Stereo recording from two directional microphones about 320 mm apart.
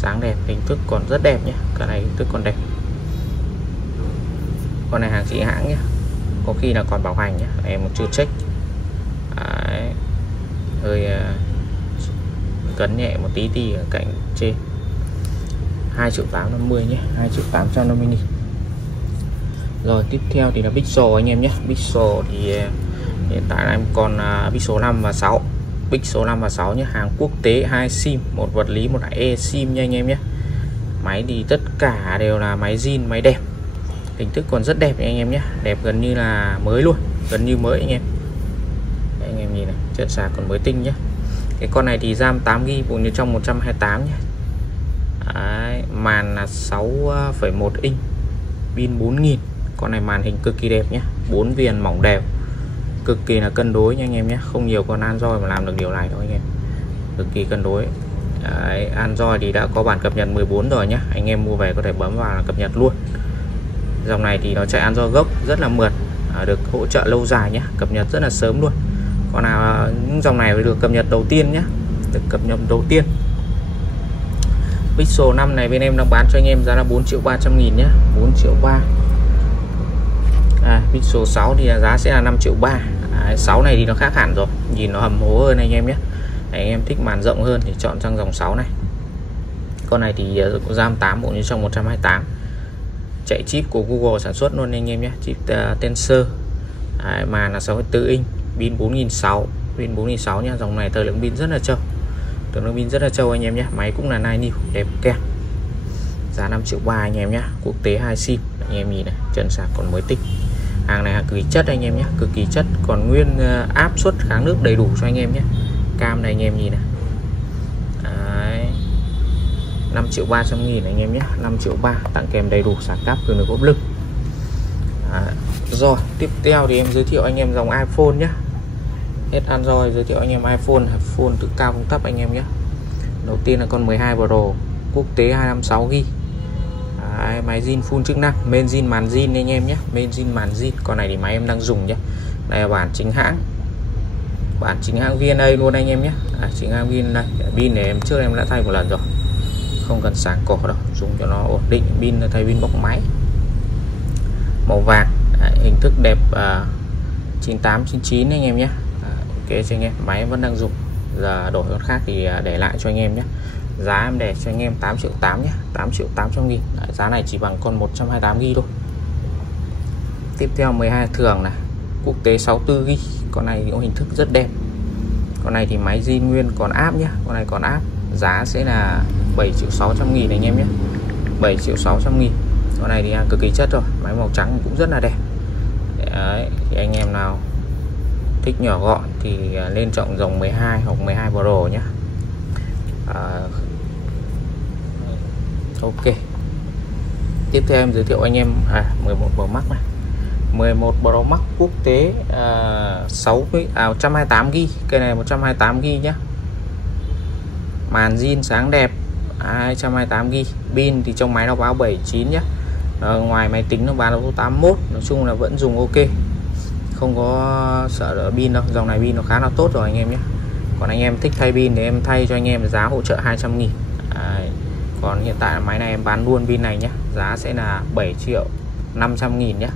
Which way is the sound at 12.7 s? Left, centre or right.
Centre.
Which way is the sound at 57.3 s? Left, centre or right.
Centre.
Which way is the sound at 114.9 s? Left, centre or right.
Centre.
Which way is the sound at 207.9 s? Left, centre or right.
Centre.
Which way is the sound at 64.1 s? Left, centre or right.
Centre.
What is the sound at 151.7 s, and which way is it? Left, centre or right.
Speech, centre.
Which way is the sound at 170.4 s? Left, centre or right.
Centre.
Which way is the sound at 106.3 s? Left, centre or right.
Centre.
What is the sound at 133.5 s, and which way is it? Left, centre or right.
Speech, centre.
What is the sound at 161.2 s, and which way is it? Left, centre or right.
Speech, centre.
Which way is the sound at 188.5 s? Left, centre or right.
Centre.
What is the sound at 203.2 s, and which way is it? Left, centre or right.
Speech, centre.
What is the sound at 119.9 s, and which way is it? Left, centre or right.
Speech, centre.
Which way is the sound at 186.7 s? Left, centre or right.
Centre.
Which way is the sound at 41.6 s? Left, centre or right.
Centre.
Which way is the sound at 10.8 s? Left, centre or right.
Centre.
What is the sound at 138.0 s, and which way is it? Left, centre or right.
Speech, centre.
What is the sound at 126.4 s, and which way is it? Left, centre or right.
Speech, centre.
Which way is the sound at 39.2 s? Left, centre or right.
Centre.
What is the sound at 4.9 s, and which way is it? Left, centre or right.
Speech, centre.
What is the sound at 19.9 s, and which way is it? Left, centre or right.
Speech, centre.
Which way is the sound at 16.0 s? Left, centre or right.
Centre.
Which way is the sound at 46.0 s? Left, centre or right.
Centre.